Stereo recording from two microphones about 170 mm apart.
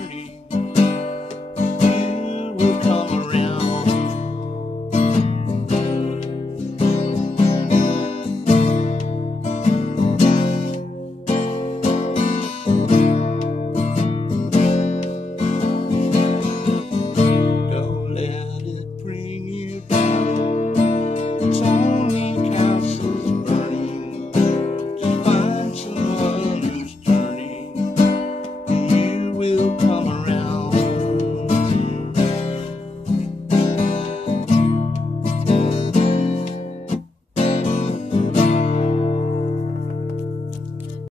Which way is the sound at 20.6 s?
40° left (ahead or behind).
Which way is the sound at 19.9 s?
40° left (ahead or behind).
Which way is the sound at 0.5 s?
40° left (ahead or behind).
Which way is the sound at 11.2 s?
40° left (ahead or behind).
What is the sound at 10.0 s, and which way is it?
Music, 30° left (ahead or behind).